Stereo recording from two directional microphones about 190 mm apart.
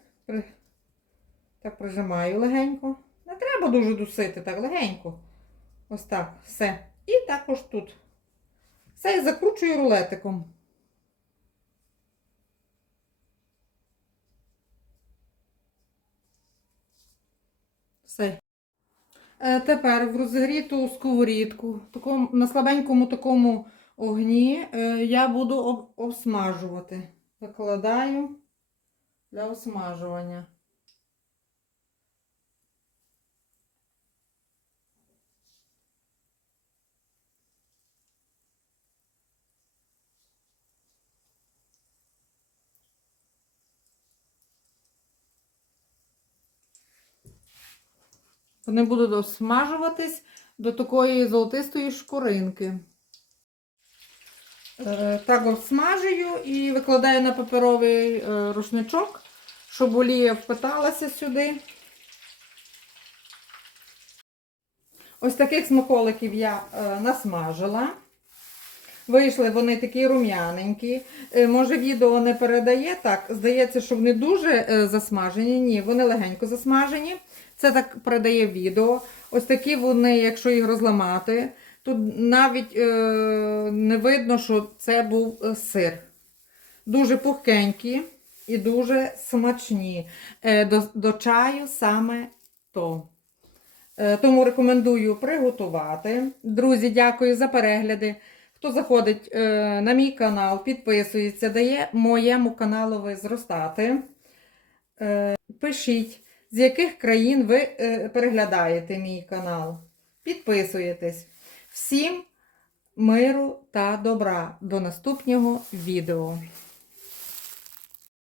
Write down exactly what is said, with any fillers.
Так прижимаю легенько. Не треба дуже дусити, так легенько. Ось так, все. І також тут. Все, і закручую рулетиком. Все. Тепер в розігріту сковорідку, такому, на слабенькому такому огні, я буду об, обсмажувати. Викладаю для обсмажування. Вони будуть обсмажуватись до такої золотистої шкуринки. Так обсмажую і викладаю на паперовий рушничок, щоб олія впиталася сюди. Ось таких смаколиків я насмажила. Вийшли вони такі рум'яненькі. Може, відео не передає так. Здається, що вони дуже засмажені. Ні, вони легенько засмажені. Це так передає відео. Ось такі вони, якщо їх розламати, тут навіть е, не видно, що це був сир. Дуже пухкенькі і дуже смачні. Е, до, до чаю саме то. Е, тому рекомендую приготувати. Друзі, дякую за перегляди. Хто заходить е, на мій канал, підписується, дає моєму каналу зростати. Е, пишіть, з яких країн ви е, переглядаєте мій канал. Підписуєтесь. Всім миру та добра. До наступного відео.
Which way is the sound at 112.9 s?
45° left (ahead or behind).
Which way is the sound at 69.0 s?
40° left (ahead or behind).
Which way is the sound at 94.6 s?
45° left (ahead or behind).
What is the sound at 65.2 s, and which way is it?
Speech, 40° left (ahead or behind).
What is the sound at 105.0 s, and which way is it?
Speech, 45° left (ahead or behind).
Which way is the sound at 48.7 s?
25° left (ahead or behind).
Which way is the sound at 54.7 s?
50° left (ahead or behind).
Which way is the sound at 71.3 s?
45° left (ahead or behind).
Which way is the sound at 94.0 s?
45° left (ahead or behind).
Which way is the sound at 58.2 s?
25° left (ahead or behind).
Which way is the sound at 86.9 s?
50° left (ahead or behind).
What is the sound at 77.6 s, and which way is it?
Speech, 55° left (ahead or behind).